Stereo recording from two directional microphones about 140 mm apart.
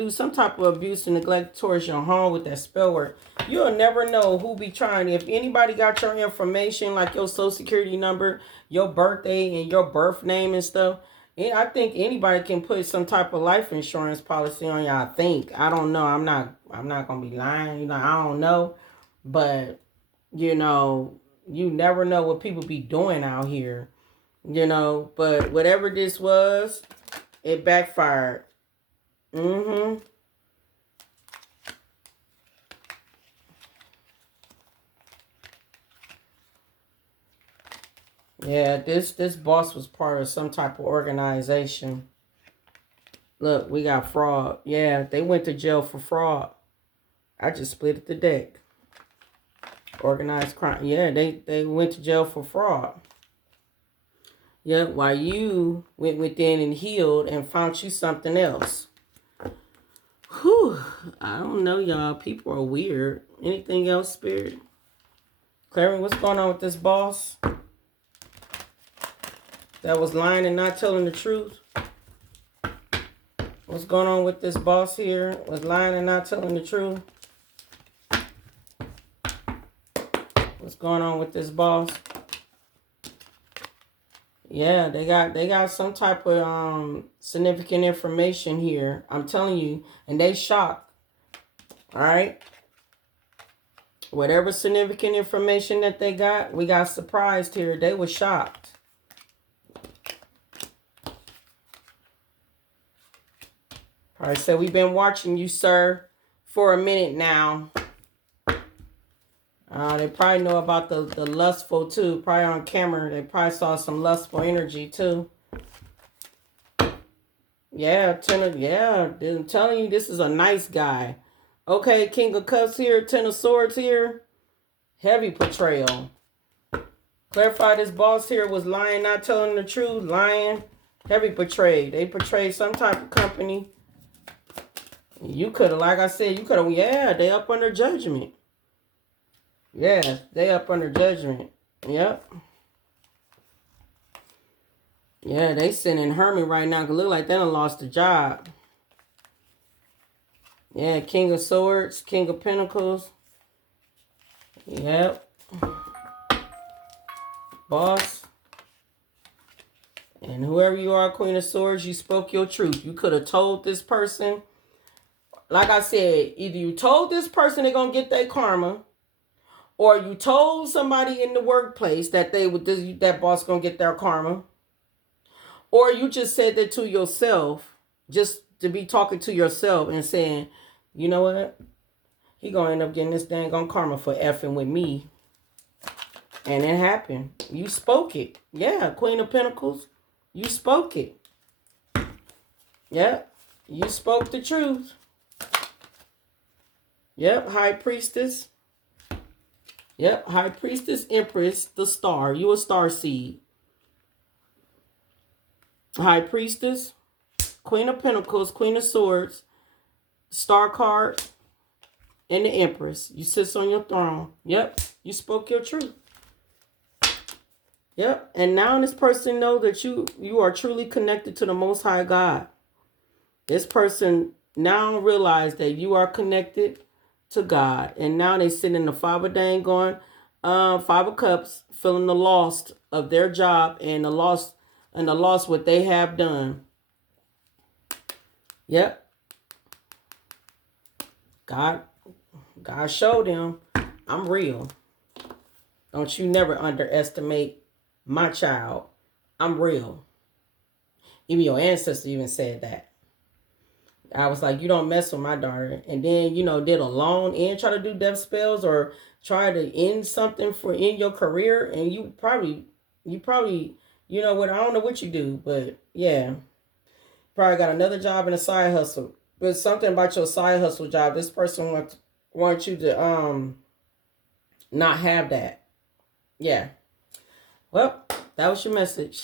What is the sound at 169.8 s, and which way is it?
Speech, 40° left (ahead or behind).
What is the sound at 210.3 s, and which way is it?
Speech, 35° left (ahead or behind).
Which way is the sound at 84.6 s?
35° left (ahead or behind).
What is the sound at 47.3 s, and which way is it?
Speech, 30° left (ahead or behind).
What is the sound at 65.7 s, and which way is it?
Speech, 35° left (ahead or behind).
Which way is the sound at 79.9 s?
10° left (ahead or behind).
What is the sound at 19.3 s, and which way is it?
Speech, 40° left (ahead or behind).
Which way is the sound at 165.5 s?
35° left (ahead or behind).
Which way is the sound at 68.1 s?
20° right (ahead or behind).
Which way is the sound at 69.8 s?
30° left (ahead or behind).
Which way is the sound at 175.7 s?
40° left (ahead or behind).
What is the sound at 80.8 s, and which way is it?
Speech, 40° left (ahead or behind).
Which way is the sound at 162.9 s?
35° left (ahead or behind).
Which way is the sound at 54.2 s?
30° left (ahead or behind).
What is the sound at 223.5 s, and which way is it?
Speech, 30° left (ahead or behind).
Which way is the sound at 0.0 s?
35° left (ahead or behind).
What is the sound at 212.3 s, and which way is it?
Speech, 35° left (ahead or behind).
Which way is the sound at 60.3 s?
30° left (ahead or behind).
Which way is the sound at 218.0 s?
35° left (ahead or behind).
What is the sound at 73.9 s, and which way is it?
Speech, 35° left (ahead or behind).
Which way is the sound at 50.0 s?
35° left (ahead or behind).